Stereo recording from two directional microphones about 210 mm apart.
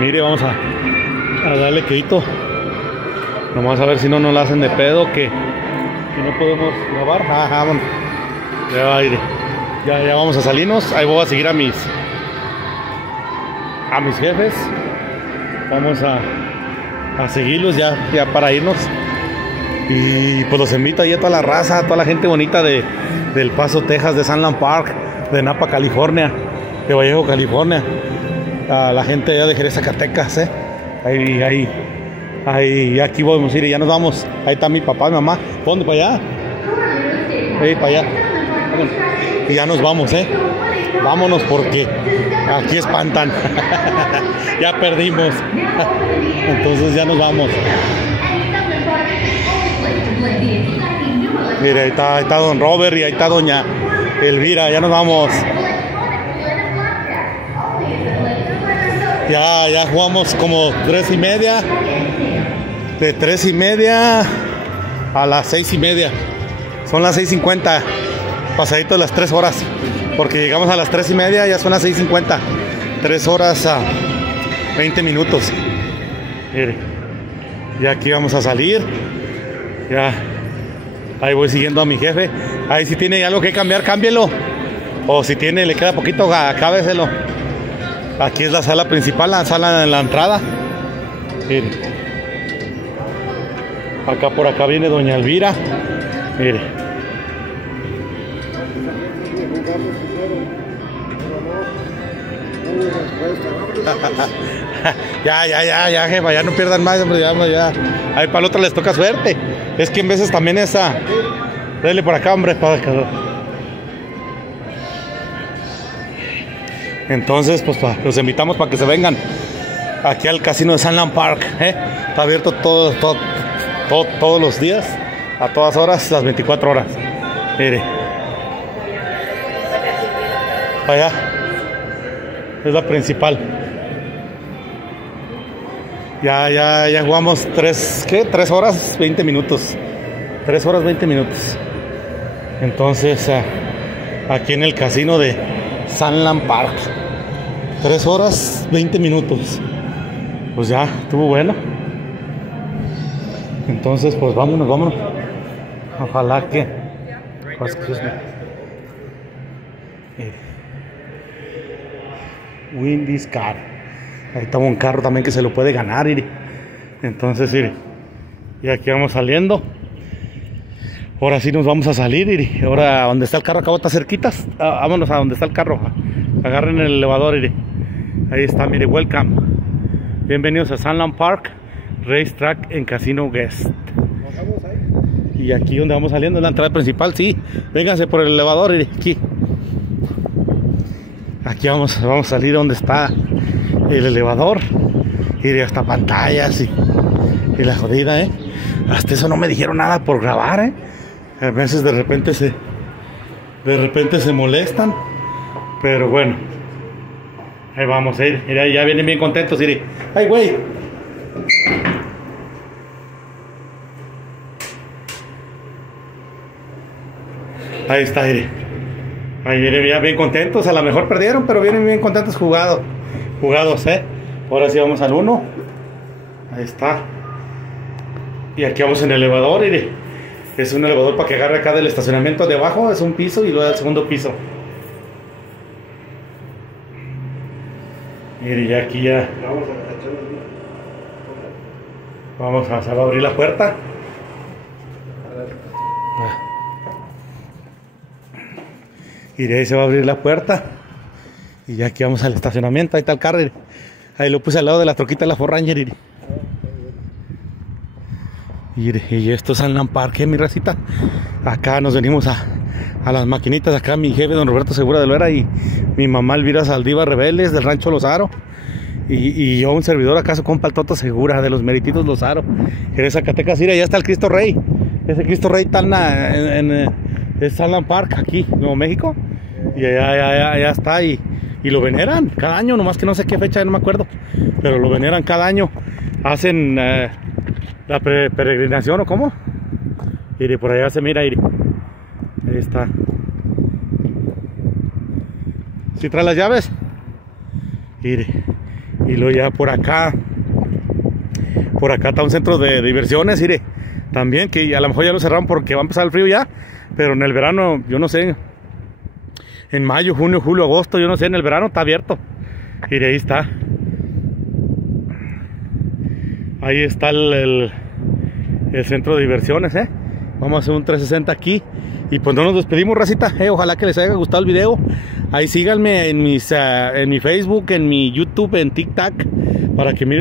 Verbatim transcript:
Mire, vamos a, a darle quedito. Nomás a ver si no nos la hacen de pedo, que si no podemos grabar. Ajá, bueno. Ya, ya, ya vamos a salirnos. Ahí voy a seguir a mis a mis jefes. Vamos a, a seguirlos ya, ya para irnos. Y pues los invito ahí a toda la raza, a toda la gente bonita de, de El Paso, Texas, de Sunland Park, de Napa, California, de Vallejo, California. A la gente allá de Jerez, Zacatecas, eh. Ahí, ahí, ahí, aquí vamos a ir y ya nos vamos. Ahí está mi papá, mi mamá. ¿Dónde? ¿Para allá? Ahí, para allá. Y ya nos vamos, eh. Vámonos porque aquí espantan. Ya perdimos. Entonces ya nos vamos. Mire, ahí está, ahí está don Robert y ahí está doña Elvira. Ya nos vamos. Ya, ya jugamos como tres y media. De tres y media a las seis y media. Son las seis cincuenta. Pasadito de las tres horas. Porque llegamos a las tres y media, ya son las seis cincuenta. Tres horas a veinte minutos. Mire. Y aquí vamos a salir. Ya. Ahí voy siguiendo a mi jefe. Ahí si tiene algo que cambiar, cámbielo. O si tiene, le queda poquito, cábeselo. Aquí es la sala principal, la sala de la entrada. Mire. Acá por acá viene doña Elvira. Mire. Ya, ya, ya, ya, jefa, ya no pierdan más, hombre, ya, ya. Ahí para el otro les toca suerte. Es que en veces también esa. Dale por acá, hombre, para acá. Entonces, pues los invitamos para que se vengan aquí al casino de Sunland Park, ¿eh? Está abierto todo, todo, todo, todos los días, a todas horas, las veinticuatro horas. Mire. Allá. Es la principal. Ya, ya, ya jugamos tres, ¿qué? Tres horas, veinte minutos. Tres horas, veinte minutos. Entonces, uh, aquí en el casino de Sunland Park. Tres horas, veinte minutos. Pues ya, estuvo bueno. Entonces, pues vámonos, vámonos. Ojalá que... Pues, win this car. Ahí está un carro también que se lo puede ganar. Entonces, mire. Y aquí vamos saliendo. Ahora sí nos vamos a salir. Y ahora donde está el carro, acá está cerquitas. Ah, vámonos a donde está el carro. Agarren el elevador. Y ahí está, mire, welcome. Bienvenidos a Sunland Park Racetrack en Casino Guest. Y aquí donde vamos saliendo es la entrada principal. Sí, vénganse por el elevador. Y aquí. Aquí vamos, vamos a salir donde está el elevador. Y hasta pantallas y, y la jodida, eh. Hasta eso no me dijeron nada por grabar, eh. A veces de repente se de repente se molestan, pero bueno, ahí vamos a ir. Mira, ya vienen bien contentos. Mire, ay, güey. Ahí está, mire. Ahí vienen ya bien contentos. A lo mejor perdieron, pero vienen bien contentos jugados, jugados, eh. Ahora sí vamos al uno. Ahí está. Y aquí vamos en el elevador, mire. Es un elevador para que agarre acá del estacionamiento de abajo. Es un piso y luego al segundo piso. Mire, ya aquí ya vamos a, se va a abrir la puerta. Y de ahí se va a abrir la puerta. Y ya aquí vamos al estacionamiento. Ahí está el carro. Ahí lo puse al lado de la troquita de la Ford Ranger. Mire. Y esto es Sunland Park, ¿eh, mi racita? Acá nos venimos a, a las maquinitas. Acá mi jefe, don Roberto Segura de Loera, y mi mamá Elvira Saldívar Rebeles, del rancho Lozaro. Y, y yo, un servidor acá, su compa el Toto Segura, de los Merititos Lozaro. En Zacatecas, mira, ya está el Cristo Rey. Ese Cristo Rey está en, en, en, en Sunland Park, aquí, Nuevo México. Y allá, allá, allá está, y, y lo veneran cada año, nomás que no sé qué fecha, no me acuerdo. Pero lo veneran cada año. Hacen... Eh, la peregrinación, ¿o cómo? Mire, por allá se mira, mire. Ahí está. ¿Sí trae las llaves? Mire. Y luego ya por acá. Por acá está un centro de diversiones, mire. También, que a lo mejor ya lo cerraron porque va a empezar el frío ya. Pero en el verano, yo no sé. En mayo, junio, julio, agosto, yo no sé. En el verano está abierto. Mire, ahí está. Ahí está el, el, el centro de diversiones, eh. Vamos a hacer un trescientos sesenta aquí. Y pues no nos despedimos, racita, eh. Ojalá que les haya gustado el video. Ahí síganme en, mis, uh, en mi Facebook, en mi YouTube, en TikTok, para que miren.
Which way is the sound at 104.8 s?
5° left (ahead or behind).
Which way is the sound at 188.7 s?
20° left (ahead or behind).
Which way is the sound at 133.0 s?
5° right (ahead or behind).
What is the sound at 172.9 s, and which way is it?
Speech, 15° left (ahead or behind).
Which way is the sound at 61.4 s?
25° left (ahead or behind).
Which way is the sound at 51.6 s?
15° left (ahead or behind).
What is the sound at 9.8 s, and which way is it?
Speech, 30° left (ahead or behind).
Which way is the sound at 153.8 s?
25° right (ahead or behind).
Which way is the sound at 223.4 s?
5° left (ahead or behind).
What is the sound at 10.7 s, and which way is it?
Speech, centre (ahead or behind).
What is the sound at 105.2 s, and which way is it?
Speech, 20° left (ahead or behind).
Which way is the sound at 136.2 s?
15° left (ahead or behind).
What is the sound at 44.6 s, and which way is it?
A man's voice, 35° left (ahead or behind).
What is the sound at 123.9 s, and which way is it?
A man's voice, 10° left (ahead or behind).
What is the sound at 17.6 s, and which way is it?
Speech, 30° left (ahead or behind).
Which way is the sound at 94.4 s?
45° right (ahead or behind).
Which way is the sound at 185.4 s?
25° left (ahead or behind).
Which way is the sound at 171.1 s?
5° right (ahead or behind).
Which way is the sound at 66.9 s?
15° left (ahead or behind).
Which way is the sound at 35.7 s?
35° left (ahead or behind).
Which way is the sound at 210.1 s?
25° right (ahead or behind).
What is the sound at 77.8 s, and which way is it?
A man's voice, 15° left (ahead or behind).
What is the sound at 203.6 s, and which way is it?
Speech, 25° left (ahead or behind).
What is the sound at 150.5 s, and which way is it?
A man's voice, centre (ahead or behind).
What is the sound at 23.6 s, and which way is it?
A man's voice, 15° left (ahead or behind).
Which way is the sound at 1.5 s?
40° left (ahead or behind).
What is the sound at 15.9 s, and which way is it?
Speech, 40° left (ahead or behind).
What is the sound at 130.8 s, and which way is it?
Speech, 10° left (ahead or behind).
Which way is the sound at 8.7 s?
5° left (ahead or behind).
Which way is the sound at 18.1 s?
10° left (ahead or behind).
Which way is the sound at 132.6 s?
5° left (ahead or behind).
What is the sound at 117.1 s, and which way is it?
Speech, 10° left (ahead or behind).